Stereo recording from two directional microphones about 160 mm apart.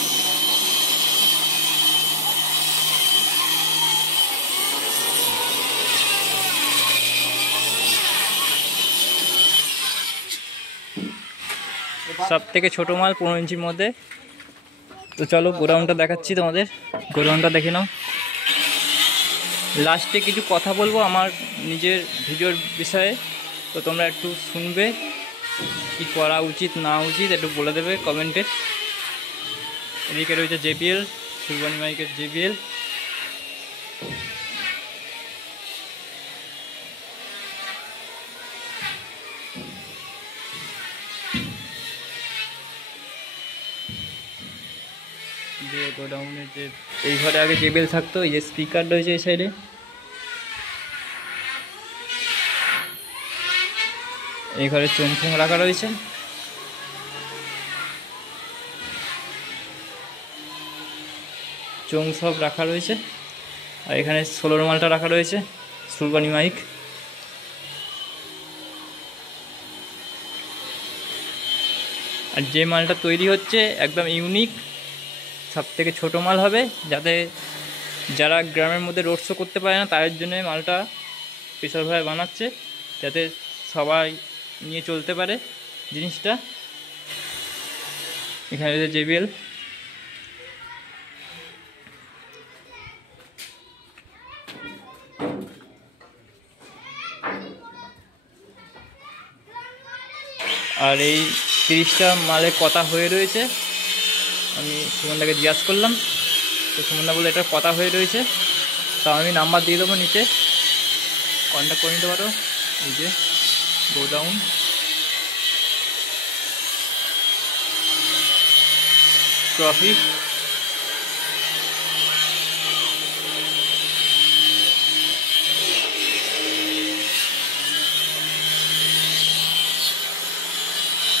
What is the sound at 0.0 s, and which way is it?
Wood, 25° right (ahead or behind).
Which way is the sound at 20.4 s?
20° left (ahead or behind).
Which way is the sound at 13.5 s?
5° left (ahead or behind).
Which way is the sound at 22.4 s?
20° left (ahead or behind).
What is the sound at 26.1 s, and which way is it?
Speech, 20° left (ahead or behind).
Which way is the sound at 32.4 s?
5° right (ahead or behind).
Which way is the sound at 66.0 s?
5° right (ahead or behind).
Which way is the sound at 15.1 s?
30° left (ahead or behind).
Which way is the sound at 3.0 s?
20° right (ahead or behind).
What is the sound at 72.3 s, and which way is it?
Speech, centre (ahead or behind).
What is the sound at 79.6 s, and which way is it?
Speech, centre (ahead or behind).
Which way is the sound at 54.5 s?
5° right (ahead or behind).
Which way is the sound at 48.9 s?
10° right (ahead or behind).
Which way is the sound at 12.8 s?
15° left (ahead or behind).